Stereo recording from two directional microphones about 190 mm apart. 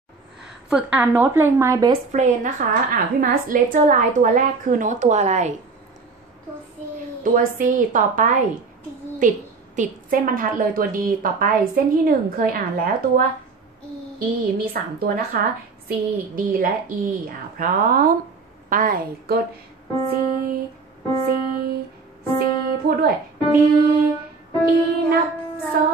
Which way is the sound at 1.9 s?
40° right (ahead or behind).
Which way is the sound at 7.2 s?
45° right (ahead or behind).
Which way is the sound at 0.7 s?
10° right (ahead or behind).